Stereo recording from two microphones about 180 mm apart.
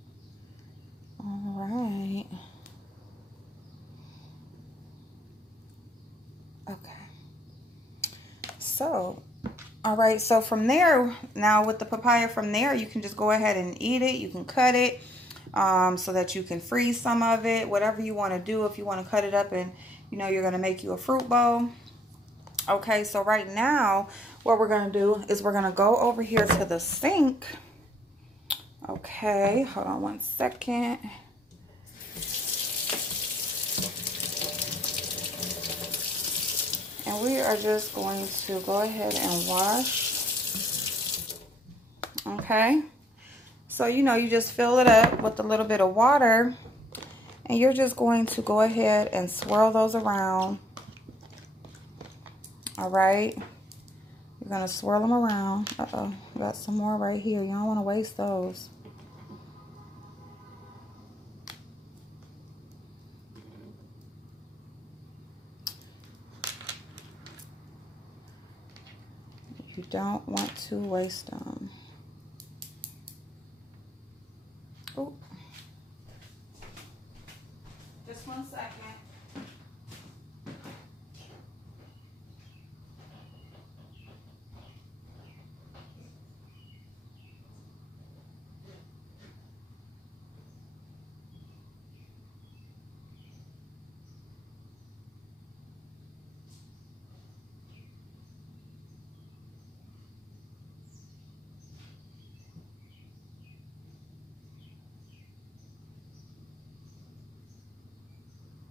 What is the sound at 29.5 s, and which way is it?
Speech, 20° right (ahead or behind).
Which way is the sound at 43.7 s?
10° right (ahead or behind).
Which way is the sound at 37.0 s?
15° right (ahead or behind).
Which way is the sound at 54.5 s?
15° left (ahead or behind).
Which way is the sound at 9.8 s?
20° left (ahead or behind).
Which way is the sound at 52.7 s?
10° left (ahead or behind).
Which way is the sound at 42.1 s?
10° right (ahead or behind).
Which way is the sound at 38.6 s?
15° right (ahead or behind).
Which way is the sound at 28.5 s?
10° right (ahead or behind).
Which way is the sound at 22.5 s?
Centre (ahead or behind).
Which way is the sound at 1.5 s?
20° left (ahead or behind).